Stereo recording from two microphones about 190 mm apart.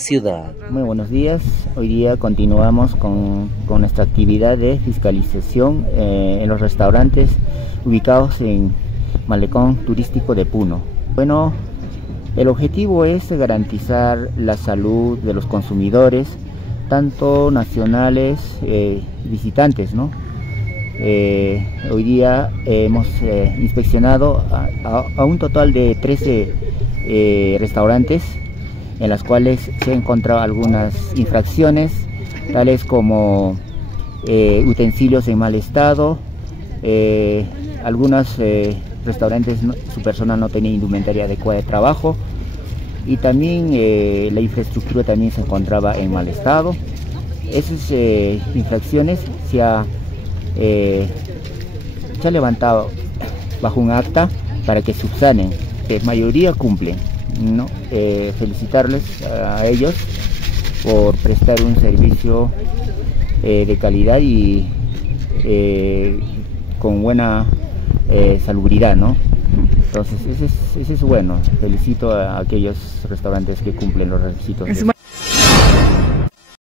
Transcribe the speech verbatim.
Ciudad. Muy buenos días. Hoy día continuamos con, con nuestra actividad de fiscalización eh, en los restaurantes ubicados en Malecón Turístico de Puno. Bueno, el objetivo es garantizar la salud de los consumidores, tanto nacionales, eh, visitantes, ¿no? Eh, hoy día eh, hemos eh, inspeccionado a, a, a un total de trece eh, restaurantes, en las cuales se han encontrado algunas infracciones, tales como eh, utensilios en mal estado, eh, algunos eh, restaurantes no, su personal no tenía indumentaria adecuada de trabajo, y también eh, la infraestructura también se encontraba en mal estado. Esas eh, infracciones se ha, eh, se ha levantado bajo un acta para que subsanen, que la mayoría cumplen, ¿no? Eh, felicitarles a ellos por prestar un servicio eh, de calidad y eh, con buena eh, salubridad, ¿no? Entonces ese es, ese es bueno. Felicito a aquellos restaurantes que cumplen los requisitos.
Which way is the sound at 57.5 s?
25° left (ahead or behind).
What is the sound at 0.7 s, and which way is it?
Speech, 30° left (ahead or behind).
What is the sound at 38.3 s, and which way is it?
Speech, 30° left (ahead or behind).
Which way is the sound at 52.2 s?
30° left (ahead or behind).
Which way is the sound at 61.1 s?
30° left (ahead or behind).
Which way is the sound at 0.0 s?
5° left (ahead or behind).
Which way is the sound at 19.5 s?
30° left (ahead or behind).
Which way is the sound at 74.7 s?
5° left (ahead or behind).